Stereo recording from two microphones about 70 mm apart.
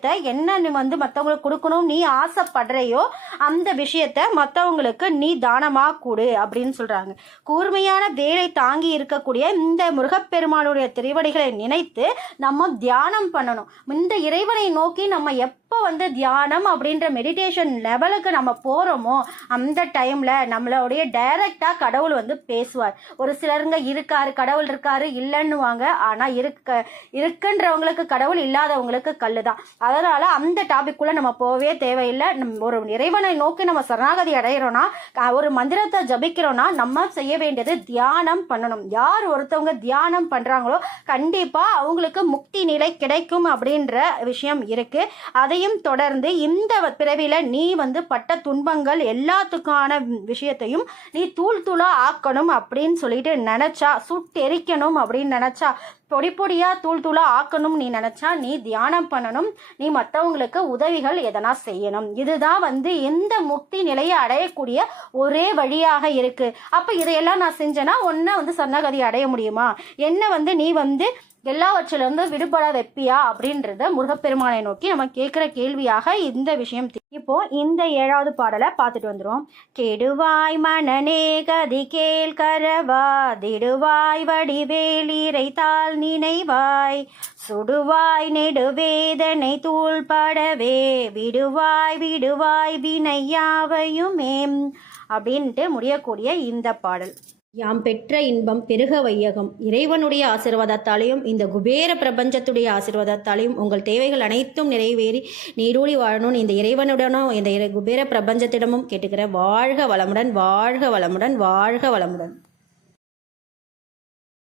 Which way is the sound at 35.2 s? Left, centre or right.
Left.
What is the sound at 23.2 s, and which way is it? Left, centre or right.
A woman's voice, left.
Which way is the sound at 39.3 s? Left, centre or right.
Left.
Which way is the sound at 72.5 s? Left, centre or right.
Left.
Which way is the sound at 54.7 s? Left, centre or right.
Left.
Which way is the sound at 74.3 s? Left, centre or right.
Centre.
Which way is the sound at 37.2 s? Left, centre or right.
Left.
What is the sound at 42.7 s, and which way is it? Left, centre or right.
Speech, centre.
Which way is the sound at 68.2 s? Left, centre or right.
Left.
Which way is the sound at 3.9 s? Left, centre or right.
Centre.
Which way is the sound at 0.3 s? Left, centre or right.
Centre.